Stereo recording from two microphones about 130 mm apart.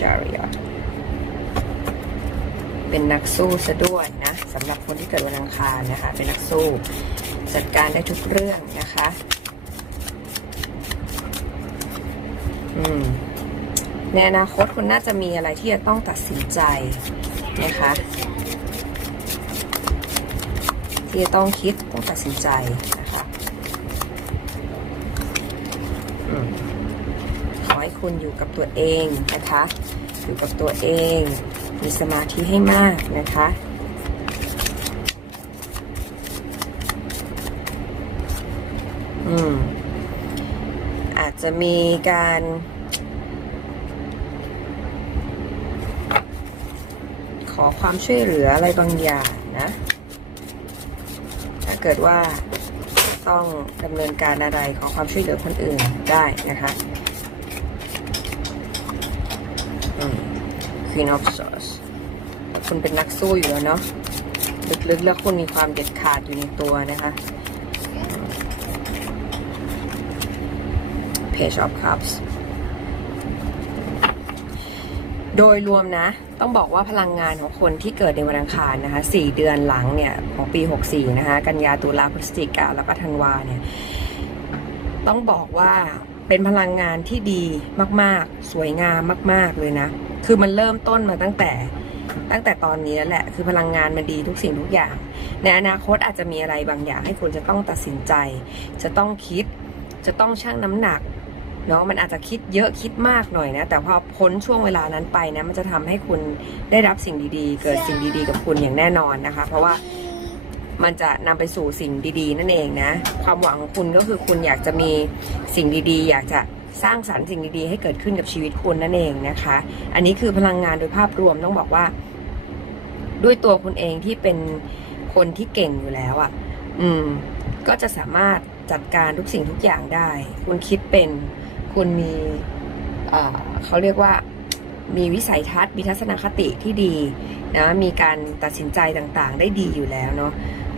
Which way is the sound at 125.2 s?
50° right (ahead or behind).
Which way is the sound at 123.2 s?
55° right (ahead or behind).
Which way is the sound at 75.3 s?
40° right (ahead or behind).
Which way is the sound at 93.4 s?
45° right (ahead or behind).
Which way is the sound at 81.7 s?
50° right (ahead or behind).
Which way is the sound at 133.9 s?
70° right (ahead or behind).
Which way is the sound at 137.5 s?
55° right (ahead or behind).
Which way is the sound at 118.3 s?
50° right (ahead or behind).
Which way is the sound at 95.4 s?
45° right (ahead or behind).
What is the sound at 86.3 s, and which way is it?
A woman's voice, 45° right (ahead or behind).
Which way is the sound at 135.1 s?
55° right (ahead or behind).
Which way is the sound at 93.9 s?
45° right (ahead or behind).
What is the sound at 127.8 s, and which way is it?
A woman's voice, 50° right (ahead or behind).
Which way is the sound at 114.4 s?
45° right (ahead or behind).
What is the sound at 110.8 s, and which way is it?
Speech, 45° right (ahead or behind).